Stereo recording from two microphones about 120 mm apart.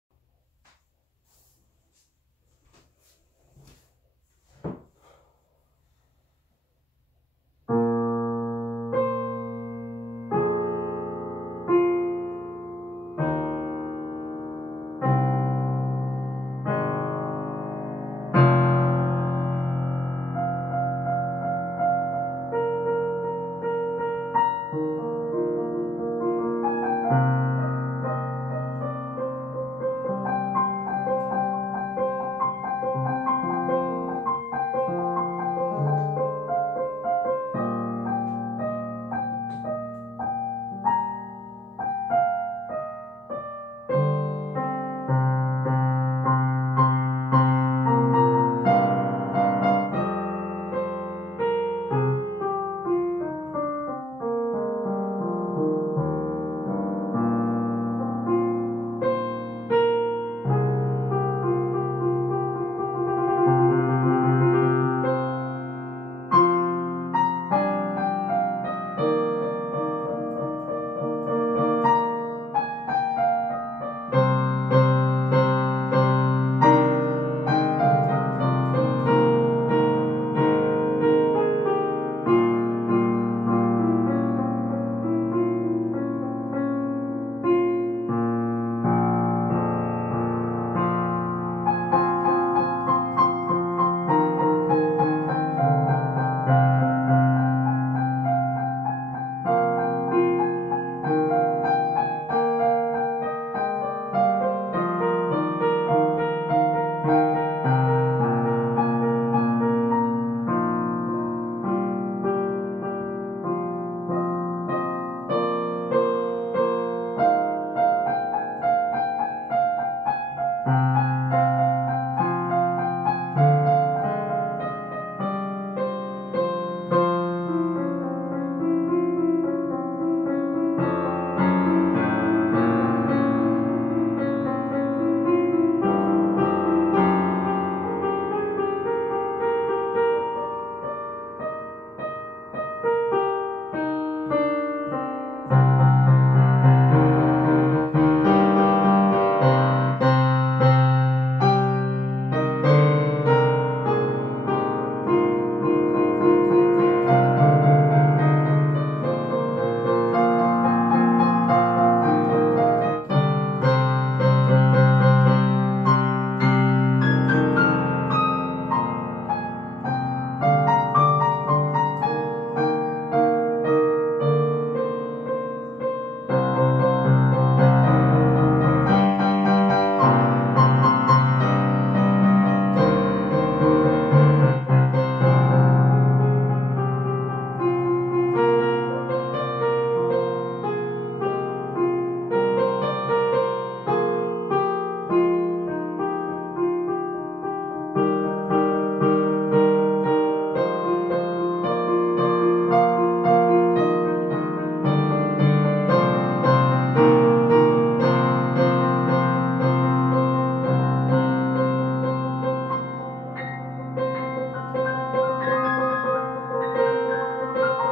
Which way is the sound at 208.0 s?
35° left (ahead or behind).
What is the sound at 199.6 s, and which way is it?
Music, 15° left (ahead or behind).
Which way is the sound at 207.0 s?
25° left (ahead or behind).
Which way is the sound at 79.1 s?
15° left (ahead or behind).